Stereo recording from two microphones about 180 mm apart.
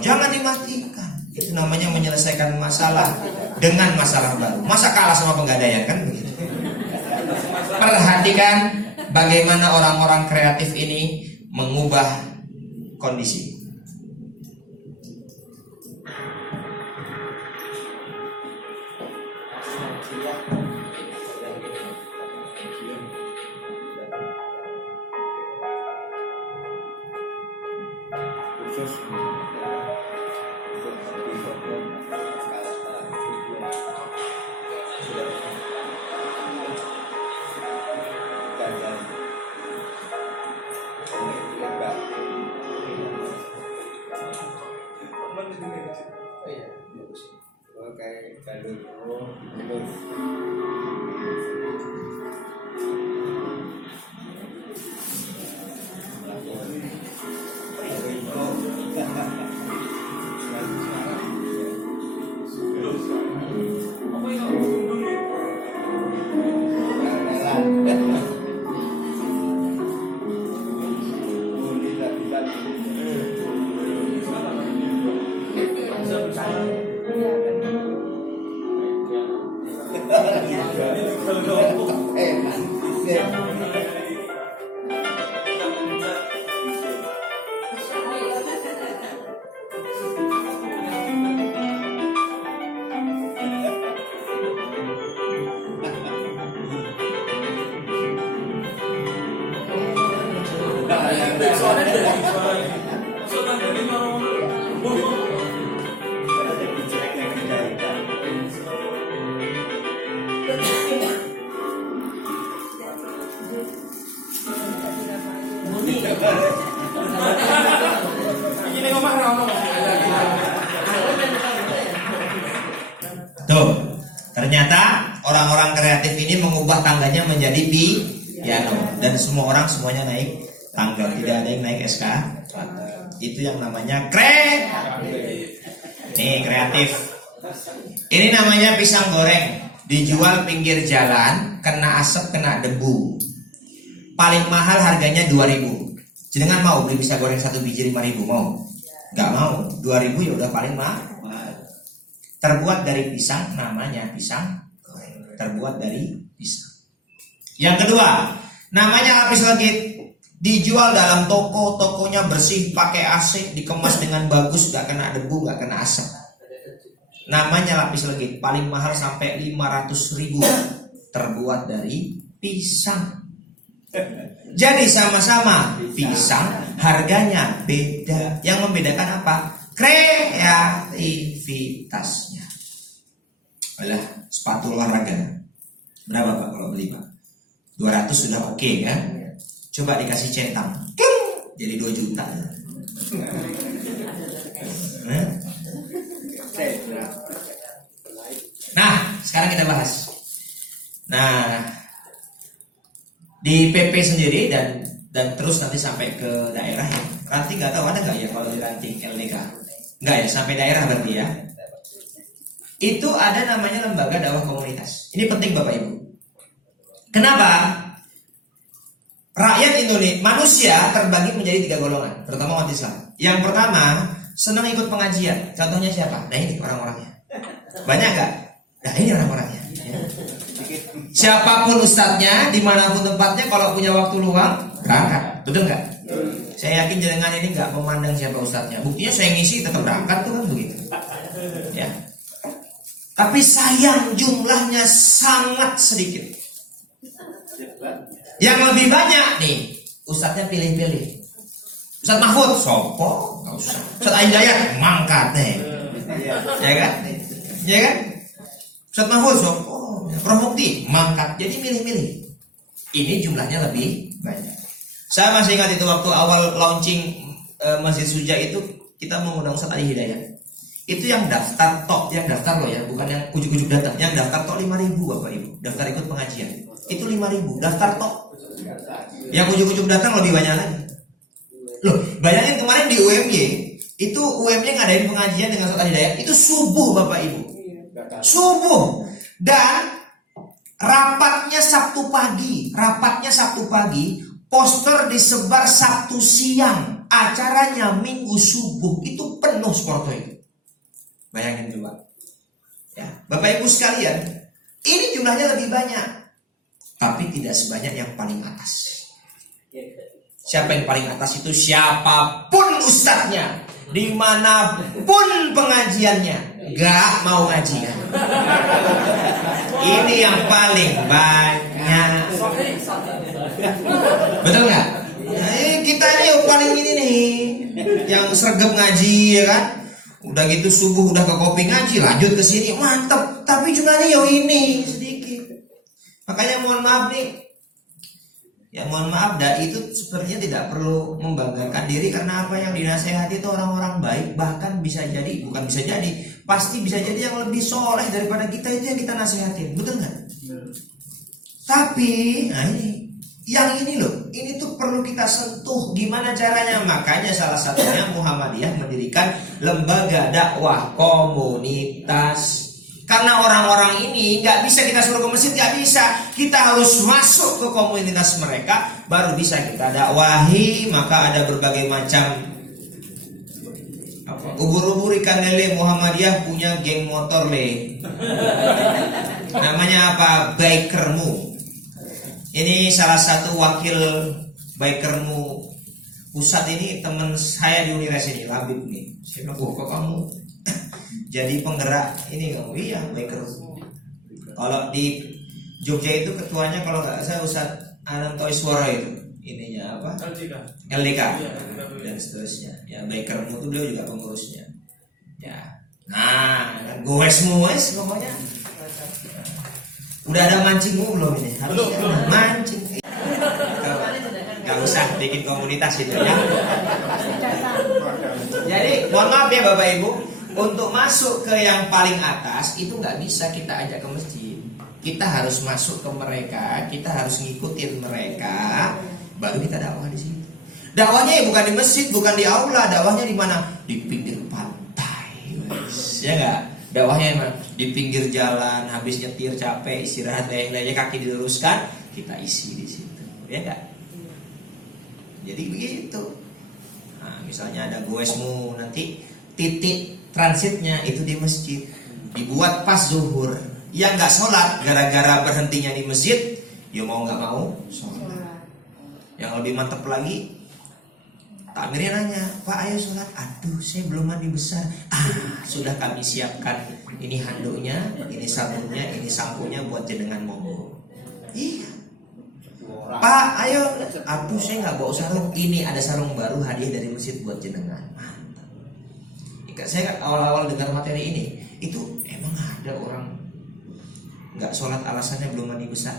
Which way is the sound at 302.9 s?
45° right (ahead or behind).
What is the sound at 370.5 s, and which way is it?
Speech, 45° right (ahead or behind).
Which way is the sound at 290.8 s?
45° right (ahead or behind).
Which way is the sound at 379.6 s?
45° right (ahead or behind).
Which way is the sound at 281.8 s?
45° right (ahead or behind).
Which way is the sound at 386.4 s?
45° right (ahead or behind).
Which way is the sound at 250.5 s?
45° right (ahead or behind).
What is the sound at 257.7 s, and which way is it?
Speech, 45° right (ahead or behind).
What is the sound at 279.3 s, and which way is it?
A woman's voice, 45° right (ahead or behind).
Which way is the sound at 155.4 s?
45° right (ahead or behind).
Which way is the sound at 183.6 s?
45° right (ahead or behind).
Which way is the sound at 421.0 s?
45° right (ahead or behind).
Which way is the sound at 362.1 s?
45° right (ahead or behind).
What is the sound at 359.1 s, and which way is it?
A woman's voice, 45° right (ahead or behind).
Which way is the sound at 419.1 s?
45° right (ahead or behind).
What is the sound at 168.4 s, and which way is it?
Speech, 45° right (ahead or behind).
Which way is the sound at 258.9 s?
45° right (ahead or behind).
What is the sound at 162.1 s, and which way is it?
Speech, 45° right (ahead or behind).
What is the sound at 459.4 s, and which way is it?
A man's voice, 45° right (ahead or behind).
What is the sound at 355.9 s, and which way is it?
A woman's voice, 45° right (ahead or behind).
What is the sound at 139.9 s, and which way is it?
Speech, 45° right (ahead or behind).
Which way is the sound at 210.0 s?
45° right (ahead or behind).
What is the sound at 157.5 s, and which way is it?
Speech, 45° right (ahead or behind).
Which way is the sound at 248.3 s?
45° right (ahead or behind).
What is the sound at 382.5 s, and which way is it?
A man's voice, 45° right (ahead or behind).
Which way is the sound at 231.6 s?
45° right (ahead or behind).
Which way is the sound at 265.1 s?
45° right (ahead or behind).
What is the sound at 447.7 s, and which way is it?
A man's voice, 45° right (ahead or behind).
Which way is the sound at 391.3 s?
45° right (ahead or behind).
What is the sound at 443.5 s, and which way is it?
A man's voice, 45° right (ahead or behind).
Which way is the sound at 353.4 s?
45° right (ahead or behind).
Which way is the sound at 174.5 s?
45° right (ahead or behind).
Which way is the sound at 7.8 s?
45° right (ahead or behind).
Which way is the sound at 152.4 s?
45° right (ahead or behind).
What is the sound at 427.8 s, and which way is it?
Speech, 45° right (ahead or behind).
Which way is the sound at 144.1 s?
45° right (ahead or behind).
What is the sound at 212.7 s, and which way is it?
A woman's voice, 45° right (ahead or behind).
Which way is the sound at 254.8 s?
45° right (ahead or behind).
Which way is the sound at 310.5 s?
45° right (ahead or behind).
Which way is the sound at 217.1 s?
45° right (ahead or behind).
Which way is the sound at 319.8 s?
45° right (ahead or behind).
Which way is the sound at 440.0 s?
45° right (ahead or behind).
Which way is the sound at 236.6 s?
50° right (ahead or behind).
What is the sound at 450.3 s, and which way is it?
A man's voice, 45° right (ahead or behind).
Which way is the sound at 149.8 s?
45° right (ahead or behind).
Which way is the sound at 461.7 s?
50° right (ahead or behind).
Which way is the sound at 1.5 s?
45° right (ahead or behind).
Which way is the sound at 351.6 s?
45° right (ahead or behind).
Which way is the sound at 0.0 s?
45° right (ahead or behind).